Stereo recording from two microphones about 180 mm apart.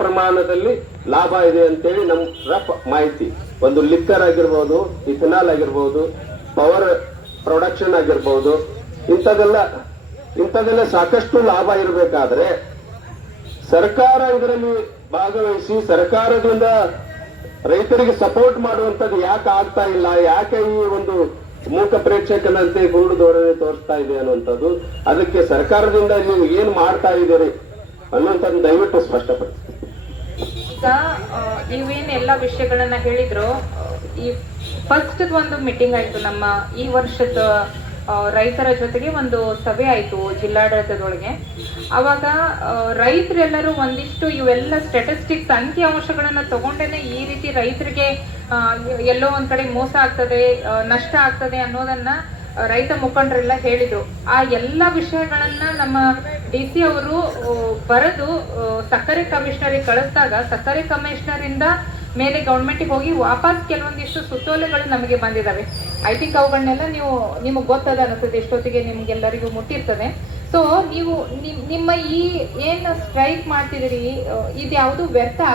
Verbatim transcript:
ಪ್ರಮಾಣದಲ್ಲಿ ಲಾಭ ಇದೆ ಅಂತೇಳಿ ನಮ್ಮ ಮಾಹಿತಿ. ಒಂದು ಲಿಕ್ಕರ್ ಆಗಿರ್ಬೋದು, ಇಥನಾಲ್ ಆಗಿರ್ಬೋದು, ಪವರ್ ಪ್ರೊಡಕ್ಷನ್ ಆಗಿರ್ಬೋದು, ಇಂಥದೆಲ್ಲ ಇಂಥದೆಲ್ಲ ಸಾಕಷ್ಟು ಲಾಭ ಇರಬೇಕಾದ್ರೆ ಸರ್ಕಾರ ಇದರಲ್ಲಿ ಭಾಗವಹಿಸಿ ಸರ್ಕಾರದಿಂದ ರೈತರಿಗೆ ಸಪೋರ್ಟ್ ಮಾಡುವಂತದ್ದು ಯಾಕೆ ಆಗ್ತಾ ಇಲ್ಲ, ಯಾಕೆ ಈ ಒಂದು ಮೂಕ ಪ್ರೇಕ್ಷಕನಂತೆ ಗುರುಡು ಧೋರಣೆ ತೋರಿಸ್ತಾ ಇದೆ ಅನ್ನುವಂಥದ್ದು, ಅದಕ್ಕೆ ಸರ್ಕಾರದಿಂದ ನೀವು ಏನ್ ಮಾಡ್ತಾ ಇದ್ದೀರಿ ಅನ್ನುವಂಥದ್ದು ದಯವಿಟ್ಟು ಸ್ಪಷ್ಟಪಡಿಸಿ. ಈಗ ನೀವೇನ್ ಎಲ್ಲಾ ವಿಷಯಗಳನ್ನ ಹೇಳಿದ್ರು, ಈ ಫಸ್ಟ್ ಒಂದು ಮೀಟಿಂಗ್ ಆಯ್ತು ನಮ್ಮ ಈ ವರ್ಷದ ರೈತರ ಜೊತೆಗೆ ಒಂದು ಸಭೆ ಆಯ್ತು ಜಿಲ್ಲಾಡಳಿತದೊಳಗೆ. ಅವಾಗ ರೈತರೆಲ್ಲರೂ ಒಂದಿಷ್ಟು ಇವೆಲ್ಲ ಸ್ಟ್ಯಾಟಿಸ್ಟಿಕ್ಸ್ ಅಂಕಿ ಅಂಶಗಳನ್ನ ತಗೊಂಡೇನೆ ಈ ರೀತಿ ರೈತರಿಗೆ ಎಲ್ಲೋ ಒಂದ್ ಕಡೆ ಮೋಸ ಆಗ್ತದೆ, ನಷ್ಟ ಆಗ್ತದೆ ಅನ್ನೋದನ್ನ ರೈತ ಮುಖಂಡರೆಲ್ಲ ಹೇಳಿದ್ರು. ಆ ಎಲ್ಲ ವಿಷಯಗಳನ್ನ ನಮ್ಮ ಡಿ ಸಿ ಅವರು ಬರೆದು ಸಕ್ಕರೆ ಕಮಿಷನರಿಗೆ ಕಳಿಸಿದಾಗ ಸಕ್ಕರೆ ಕಮಿಷನರ್ ಇಂದ ಮೇಲೆ ಗವರ್ಮೆಂಟಿಗೆ ಹೋಗಿ ವಾಪಸ್ ಕೆಲವೊಂದಿಷ್ಟು ಸುತ್ತೋಲೆಗಳು ನಮಗೆ ಬಂದಿದ್ದಾವೆ. ಐ ಥಿಂಕ್ ಅವುಗಳನ್ನೆಲ್ಲ ನೀವು ನಿಮಗೆ ಗೊತ್ತದ ಅನಿಸ್ತದೆ, ಎಷ್ಟೊತ್ತಿಗೆ ನಿಮ್ಗೆಲ್ಲರಿಗೂ ಮುಟ್ಟಿರ್ತದೆ. ಸೊ ನೀವು ನಿಮ್ಮ ಈ ಏನು ಸ್ಟ್ರೈಕ್ ಮಾಡ್ತಿದ್ದೀರಿ ಇದು ಯಾವುದು ವ್ಯರ್ಥ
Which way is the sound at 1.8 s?
30° right (ahead or behind).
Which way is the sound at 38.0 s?
30° right (ahead or behind).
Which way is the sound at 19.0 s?
30° right (ahead or behind).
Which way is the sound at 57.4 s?
30° right (ahead or behind).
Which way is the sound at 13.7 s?
25° right (ahead or behind).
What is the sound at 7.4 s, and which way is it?
Speech, 20° right (ahead or behind).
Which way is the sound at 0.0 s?
35° right (ahead or behind).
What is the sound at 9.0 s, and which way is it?
Speech, 20° right (ahead or behind).